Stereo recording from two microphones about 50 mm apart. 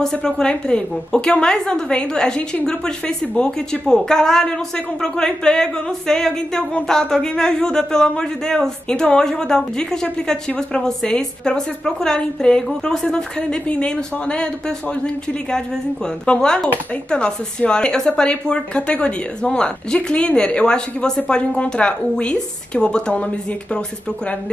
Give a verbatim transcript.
você procurar emprego. O que eu mais ando vendo é gente em grupo de Facebook, tipo, caralho, eu não sei como procurar emprego, eu não sei, alguém tem o contato, alguém me ajuda, pelo amor de Deus. Então hoje eu vou dar dicas de aplicativos pra vocês, pra vocês procurarem emprego, pra vocês não ficarem dependendo só, né, do pessoal de te ligar de vez em quando. Vamos lá? Eita, nossa senhora. Eu separei por categorias, vamos lá. De cleaner, eu acho que você pode encontrar o Wiz, que eu vou botar um nomezinho aqui pra vocês procurarem depois.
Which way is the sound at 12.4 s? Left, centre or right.
Centre.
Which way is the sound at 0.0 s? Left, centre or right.
Centre.